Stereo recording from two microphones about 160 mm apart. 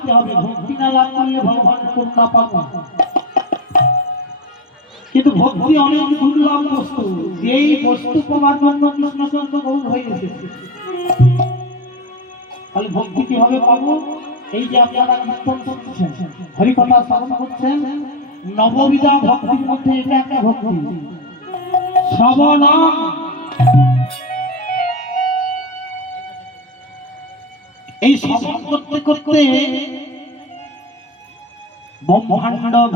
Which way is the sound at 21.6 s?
60° left (ahead or behind).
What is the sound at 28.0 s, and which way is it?
Speech, 50° left (ahead or behind).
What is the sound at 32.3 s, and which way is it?
A man's voice, 40° left (ahead or behind).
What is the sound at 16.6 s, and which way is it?
A man's voice, 55° left (ahead or behind).